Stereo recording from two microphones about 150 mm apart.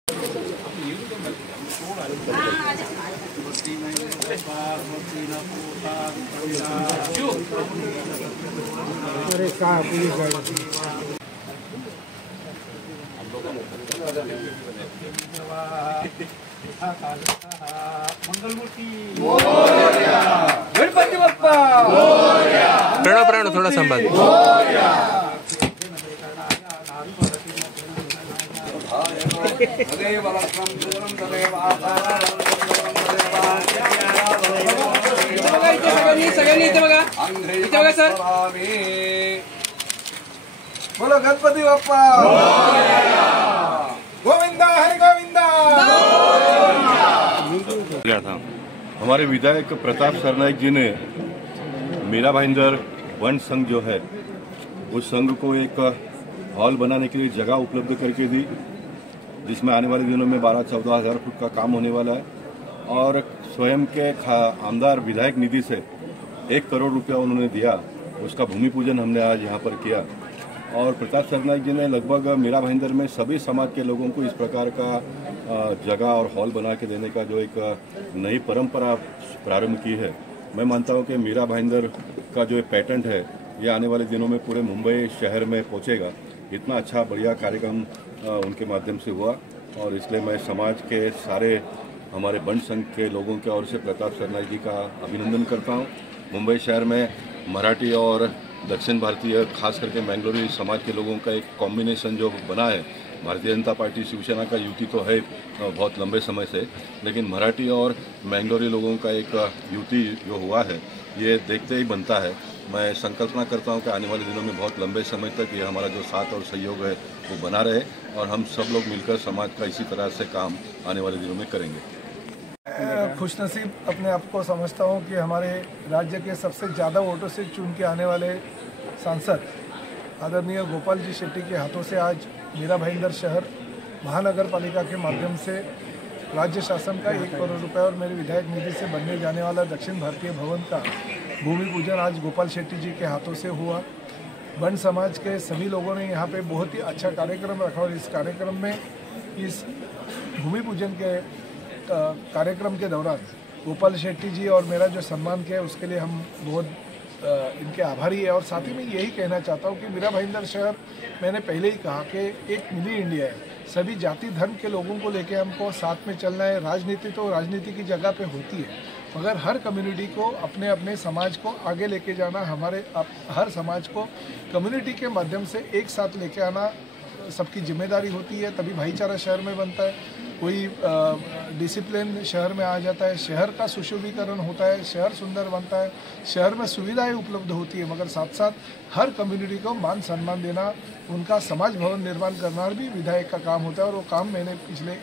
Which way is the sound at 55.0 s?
55° right (ahead or behind).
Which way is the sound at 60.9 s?
55° right (ahead or behind).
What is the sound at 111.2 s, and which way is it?
Speech, 25° right (ahead or behind).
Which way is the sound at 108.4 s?
30° right (ahead or behind).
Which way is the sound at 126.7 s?
5° left (ahead or behind).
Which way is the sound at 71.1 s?
55° right (ahead or behind).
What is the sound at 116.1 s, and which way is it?
Speech, 30° right (ahead or behind).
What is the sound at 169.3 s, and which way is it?
Speech, centre (ahead or behind).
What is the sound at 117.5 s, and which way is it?
Speech, 35° right (ahead or behind).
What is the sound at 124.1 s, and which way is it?
Speech, 5° left (ahead or behind).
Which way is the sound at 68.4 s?
55° right (ahead or behind).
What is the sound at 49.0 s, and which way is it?
A man's voice, 50° right (ahead or behind).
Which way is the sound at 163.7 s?
Centre (ahead or behind).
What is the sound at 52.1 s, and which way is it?
A man's voice, 45° right (ahead or behind).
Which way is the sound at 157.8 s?
Centre (ahead or behind).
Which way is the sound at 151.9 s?
5° left (ahead or behind).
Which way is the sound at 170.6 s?
Centre (ahead or behind).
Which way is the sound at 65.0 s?
60° right (ahead or behind).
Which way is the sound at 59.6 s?
60° right (ahead or behind).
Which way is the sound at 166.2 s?
Centre (ahead or behind).